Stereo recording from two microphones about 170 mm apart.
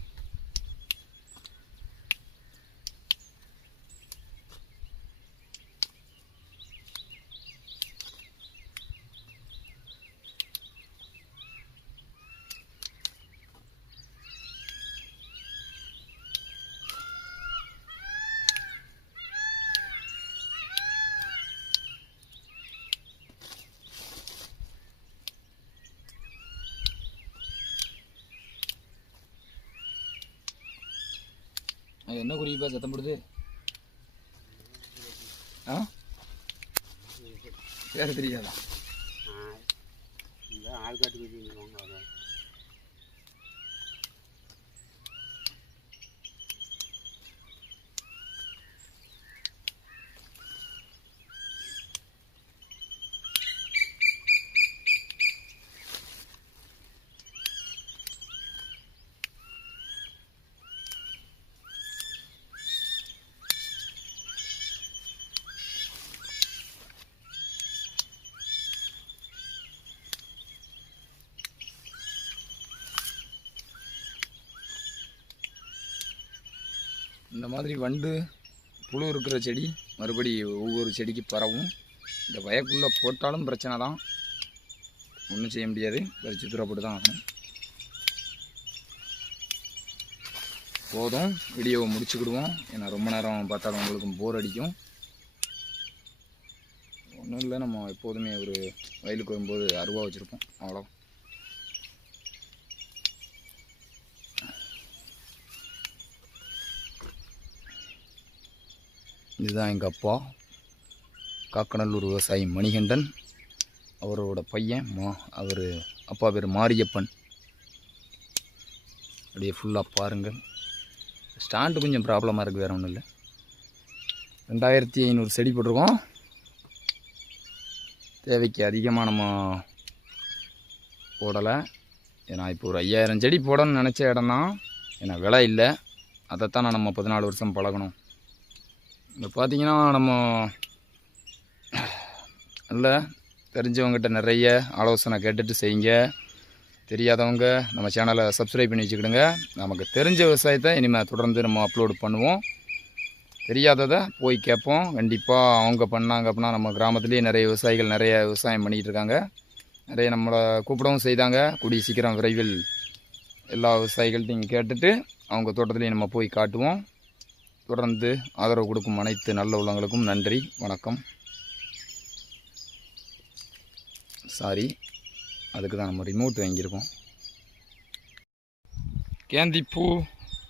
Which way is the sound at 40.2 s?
10° right (ahead or behind).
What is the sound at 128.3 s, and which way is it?
Speech, 20° right (ahead or behind).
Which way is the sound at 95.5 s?
60° left (ahead or behind).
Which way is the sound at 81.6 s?
65° left (ahead or behind).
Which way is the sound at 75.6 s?
65° left (ahead or behind).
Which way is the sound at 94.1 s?
15° left (ahead or behind).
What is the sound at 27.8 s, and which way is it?
Bird vocalization, 15° right (ahead or behind).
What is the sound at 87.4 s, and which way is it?
Bird, 55° left (ahead or behind).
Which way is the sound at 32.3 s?
25° left (ahead or behind).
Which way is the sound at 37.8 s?
20° left (ahead or behind).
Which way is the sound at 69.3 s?
60° left (ahead or behind).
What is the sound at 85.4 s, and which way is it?
Speech, centre (ahead or behind).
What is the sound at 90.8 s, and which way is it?
Speech, 10° left (ahead or behind).